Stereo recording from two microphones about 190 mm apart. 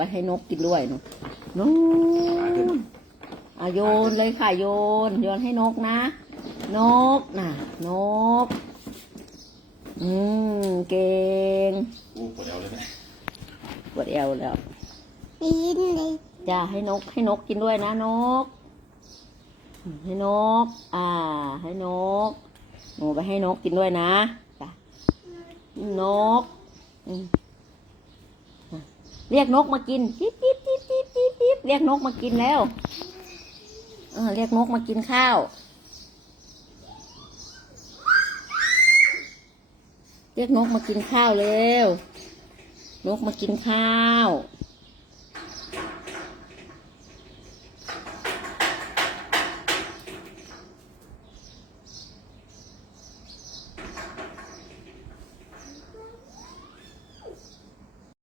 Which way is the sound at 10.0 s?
25° right (ahead or behind).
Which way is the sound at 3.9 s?
25° right (ahead or behind).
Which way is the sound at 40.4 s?
20° right (ahead or behind).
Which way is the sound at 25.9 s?
30° right (ahead or behind).